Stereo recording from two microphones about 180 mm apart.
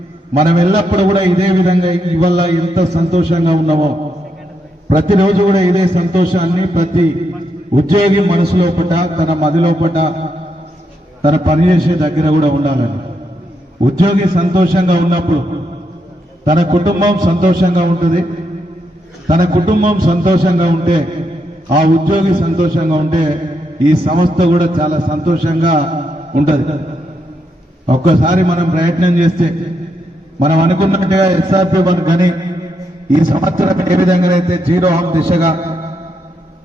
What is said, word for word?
మనం ఎల్లప్పుడూ కూడా ఇదే విధంగా ఇవాళ ఎంత సంతోషంగా ఉన్నామో ప్రతిరోజు కూడా ఇదే సంతోషాన్ని ప్రతి ఉద్యోగి మనసులోపట తన మదిలోపట తన పనిచేసే దగ్గర కూడా ఉండాలని. ఉద్యోగి సంతోషంగా ఉన్నప్పుడు తన కుటుంబం సంతోషంగా ఉంటుంది. తన కుటుంబం సంతోషంగా ఉంటే ఆ ఉద్యోగి సంతోషంగా ఉంటే ఈ సంస్థ కూడా చాలా సంతోషంగా ఉంటుంది. ఒక్కసారి మనం ప్రయత్నం చేస్తే మనం అనుకున్నట్టుగా ఎస్ఆర్పి వన్ కానీ ఈ సంవత్సరం ఏ విధంగానైతే జీరో హామ్ దిశగా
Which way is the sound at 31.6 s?
20° right (ahead or behind).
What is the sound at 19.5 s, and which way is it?
A man's voice, 25° right (ahead or behind).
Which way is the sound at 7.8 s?
30° right (ahead or behind).